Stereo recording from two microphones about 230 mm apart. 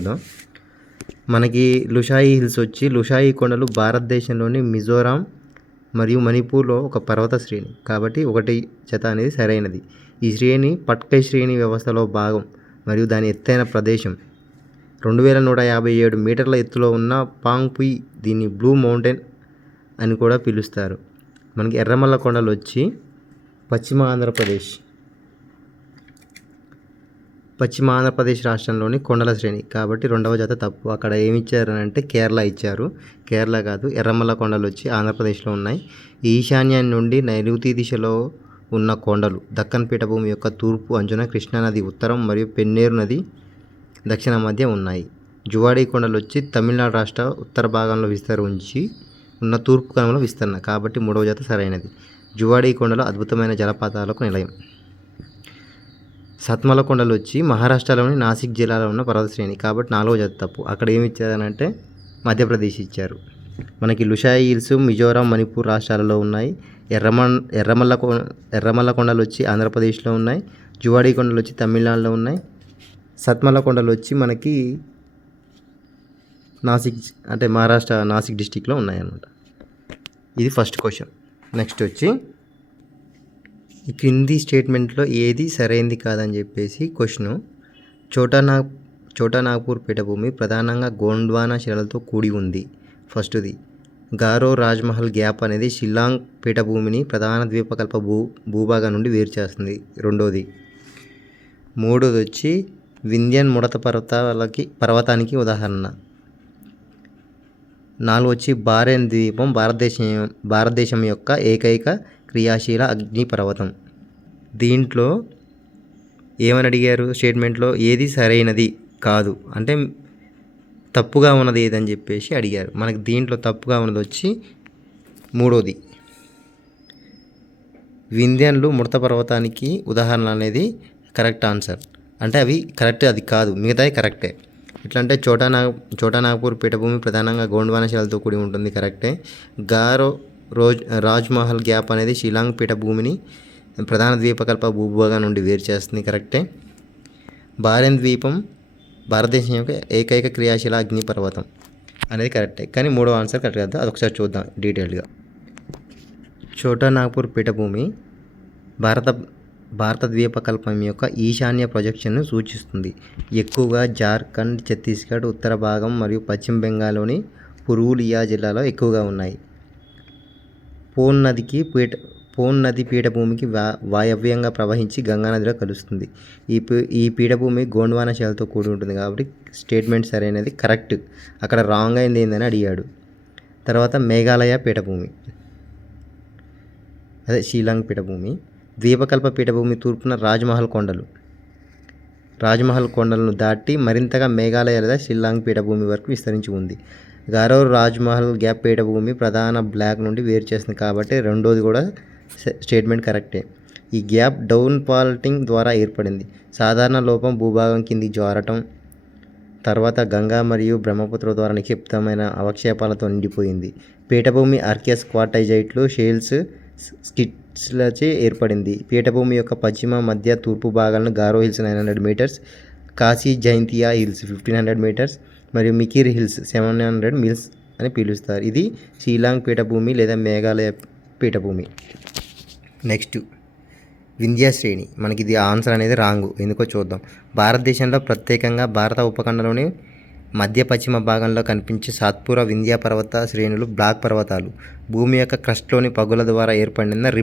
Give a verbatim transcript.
మనకి లుషాయి హిల్స్ వచ్చి లుషాయి కొండలు భారతదేశంలోని మిజోరాం మరియు మణిపూర్లో ఒక పర్వత శ్రేణి కాబట్టి ఒకటి జత అనేది సరైనది. ఈ శ్రేణి పట్కై శ్రేణి వ్యవస్థలో భాగం మరియు దాని ఎత్తైన ప్రదేశం రెండు వేల నూట యాభై ఏడు మీటర్ల ఎత్తులో ఉన్న పాంగ్పుయి, దీన్ని బ్లూ మౌంటైన్ అని కూడా పిలుస్తారు. మనకి ఎర్రమల్ల కొండలు వచ్చి పశ్చిమ ఆంధ్రప్రదేశ్ పశ్చిమ ఆంధ్రప్రదేశ్ రాష్ట్రంలోని కొండల శ్రేణి కాబట్టి రెండవ జత తప్పు. అక్కడ ఏమి ఇచ్చారనంటే కేరళ ఇచ్చారు. కేరళ కాదు, ఎర్రమల్ల కొండలు వచ్చి ఆంధ్రప్రదేశ్లో ఉన్నాయి. ఈశాన్యం నుండి నైరుతి దిశలో ఉన్న కొండలు దక్కన్ పీఠభూమి యొక్క తూర్పు అంచున కృష్ణానది ఉత్తరం మరియు పెన్నేరు నది దక్షిణ మధ్య ఉన్నాయి. జువాడి కొండలు వచ్చి తమిళనాడు రాష్ట్ర ఉత్తర భాగంలో విస్తరించి ఉన్న తూర్పు కనుమలో విస్తరణ కాబట్టి మూడవ జత సరైనది. జువాడి కొండలు అద్భుతమైన జలపాతాలకు నిలయం. సత్మల కొండలు వచ్చి మహారాష్ట్రలోని నాసిక్ జిల్లాలో ఉన్న పర్వత శ్రేణి కాబట్టి నాలుగవ జత తప్పు. అక్కడ ఏమి ఇచ్చారనంటే మధ్యప్రదేశ్ ఇచ్చారు. మనకి లుషాయి హిల్స్ మిజోరాం మణిపూర్ రాష్ట్రాలలో ఉన్నాయి. ఎర్రమ ఎర్రమల్ల ఎర్రమల్ల కొండలు వచ్చి ఆంధ్రప్రదేశ్లో ఉన్నాయి. జువాడి కొండలు వచ్చి తమిళనాడులో ఉన్నాయి. సత్మల కొండలు వచ్చి మనకి నాసిక్ అంటే మహారాష్ట్ర నాసిక్ డిస్టిక్లో ఉన్నాయన్నమాట. ఇది ఫస్ట్ క్వశ్చన్. నెక్స్ట్ వచ్చి ఈ క్రింది స్టేట్మెంట్లో ఏది సరైంది కాదని చెప్పేసి క్వశ్చను. చోటా నాగ్ చోటా నాగ్పూర్ పీఠభూమి ప్రధానంగా గోండ్వానా శిలలతో కూడి ఉంది. ఫస్ట్ది గారో రాజ్మహల్ గ్యాప్ అనేది షిల్లాంగ్ పీఠభూమిని ప్రధాన ద్వీపకల్ప భూ భూభాగం నుండి వేరు చేస్తుంది. రెండోది మూడోది వచ్చి వింధ్యన్ ముడత పర్వతాలకి పర్వతానికి ఉదాహరణ. నాలుగు వచ్చి బారెన్ ద్వీపం భారతదేశం భారతదేశం యొక్క ఏకైక క్రియాశీల అగ్ని పర్వతం. దీంట్లో ఏమని అడిగారు స్టేట్మెంట్లో ఏది సరైనది కాదు అంటే తప్పుగా ఉన్నది ఏదని చెప్పేసి అడిగారు. మనకి దీంట్లో తప్పుగా ఉన్నది వచ్చి మూడోది వింధ్యన్లు ముడత పర్వతానికి ఉదాహరణ అనేది కరెక్ట్ ఆన్సర్. అంటే అవి కరెక్ట్ అది కాదు, మిగతాయి కరెక్టే. ఎట్లా అంటే చోటా నాగ్ చోటా నాగ్పూర్ పీఠభూమి ప్రధానంగా గోండ్వానా శిలలతో కూడి ఉంటుంది కరెక్టే. గారో రోజ్ రాజ్మహల్ గ్యాప్ అనేది షిల్లాంగ్ పీఠభూమిని ప్రధాన ద్వీపకల్ప భూభాగం నుండి వేరు చేస్తుంది కరెక్టే. బారెన్ ద్వీపం భారతదేశం యొక్క ఏకైక క్రియాశీల అగ్ని పర్వతం అనేది కరెక్టే. కానీ మూడో ఆన్సర్ కరెక్ట్ కదా, అదొకసారి చూద్దాం డీటెయిల్గా. చోటా నాగ్పూర్ పీఠభూమి భారత భారత ద్వీపకల్పం యొక్క ఈశాన్య ప్రొజెక్షన్ను సూచిస్తుంది. ఎక్కువగా జార్ఖండ్, ఛత్తీస్గఢ్ ఉత్తర భాగం మరియు పశ్చిమ బెంగాల్లోని పురూలియా జిల్లాలో ఎక్కువగా ఉన్నాయి. పోన్ నదికి పీఠ పోన్ నది పీఠభూమికి వా వాయవ్యంగా ప్రవహించి గంగానదిలో కలుస్తుంది. ఈ ఈ పీఠభూమి గోండ్వానా శిలలతో కూడి ఉంటుంది కాబట్టి స్టేట్మెంట్ సరైనది కరెక్ట్. అక్కడ రాంగ్ అయింది ఏందని అడిగాడు. తర్వాత మేఘాలయ పీఠభూమి అదే షిల్లాంగ్ పీఠభూమి. ద్వీపకల్ప పీఠభూమి తూర్పున రాజ్మహల్ కొండలు రాజ్మహల్ కొండలను దాటి మరింతగా మేఘాలయ లేదా షిల్లాంగ్ పీఠభూమి వరకు విస్తరించి ఉంది. గారో రాజ్మహల్ గ్యాప్ పీఠభూమి ప్రధాన బ్లాక్ నుండి వేరు చేస్తుంది కాబట్టి రెండోది కూడా స్టేట్మెంట్ కరెక్టే. ఈ గ్యాప్ డౌన్ ఫాల్టింగ్ ద్వారా ఏర్పడింది. సాధారణ లోపం భూభాగం కింది జారటం తర్వాత గంగా మరియు బ్రహ్మపుత్ర ద్వారా నిక్షిప్తమైన అవక్షేపాలతో నిండిపోయింది. పీఠభూమి ఆర్కియస్ క్వార్టైజైట్లు షేల్స్ స్కిట్స్లచే ఏర్పడింది. పీఠభూమి యొక్క పశ్చిమ మధ్య తూర్పు భాగాలను గారో hills nine hundred metres, Kashi Jaintia hills fifteen hundred metres మరియు Mikir hills seven hundred mills అని పిలుస్తారు. ఇది షిల్లాంగ్ పీఠభూమి లేదా మేఘాలయ పీఠభూమి. నెక్స్ట్ వింధ్య శ్రేణి. మనకి ఇది ఆన్సర్ అనేది రాంగు, ఎందుకో చూద్దాం. భారతదేశంలో ప్రత్యేకంగా భారత ఉపఖండంలోని మధ్య పశ్చిమ భాగంలో కనిపించే సాత్పురా వింధ్య పర్వత శ్రేణులు బ్లాక్ పర్వతాలు భూమి యొక్క క్రస్ట్లోని పగుల ద్వారా ఏర్పడిన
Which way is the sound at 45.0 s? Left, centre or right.
Centre.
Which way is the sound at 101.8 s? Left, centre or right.
Centre.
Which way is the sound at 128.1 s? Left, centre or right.
Centre.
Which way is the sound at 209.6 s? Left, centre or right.
Centre.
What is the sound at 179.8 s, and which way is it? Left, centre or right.
Speech, centre.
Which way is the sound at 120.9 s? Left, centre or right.
Centre.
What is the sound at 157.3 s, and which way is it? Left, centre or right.
Speech, centre.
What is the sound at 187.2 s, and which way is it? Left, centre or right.
Speech, centre.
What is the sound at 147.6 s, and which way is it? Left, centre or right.
Speech, centre.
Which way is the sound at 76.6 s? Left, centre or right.
Centre.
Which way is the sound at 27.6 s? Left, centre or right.
Centre.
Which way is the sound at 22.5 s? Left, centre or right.
Centre.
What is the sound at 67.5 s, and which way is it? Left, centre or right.
Speech, centre.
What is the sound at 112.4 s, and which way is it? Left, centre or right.
Speech, centre.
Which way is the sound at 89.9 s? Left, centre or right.
Centre.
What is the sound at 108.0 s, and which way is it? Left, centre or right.
Speech, centre.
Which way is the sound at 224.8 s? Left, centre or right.
Centre.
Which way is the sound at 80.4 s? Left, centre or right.
Centre.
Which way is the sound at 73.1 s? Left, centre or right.
Centre.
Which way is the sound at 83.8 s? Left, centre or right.
Centre.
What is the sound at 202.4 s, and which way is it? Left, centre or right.
Speech, centre.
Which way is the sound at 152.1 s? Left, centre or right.
Centre.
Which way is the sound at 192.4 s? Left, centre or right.
Centre.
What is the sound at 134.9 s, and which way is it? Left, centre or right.
Speech, centre.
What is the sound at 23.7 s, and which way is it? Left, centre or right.
Speech, centre.